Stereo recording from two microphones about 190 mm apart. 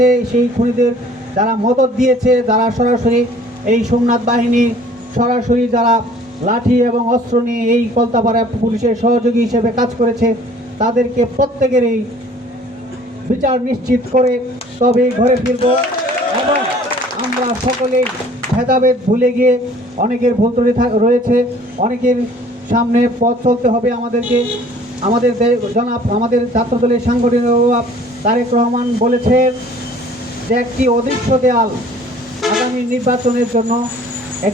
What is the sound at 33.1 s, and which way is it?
A man's voice, 45° right (ahead or behind).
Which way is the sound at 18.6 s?
45° right (ahead or behind).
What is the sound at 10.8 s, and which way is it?
A man's voice, 45° right (ahead or behind).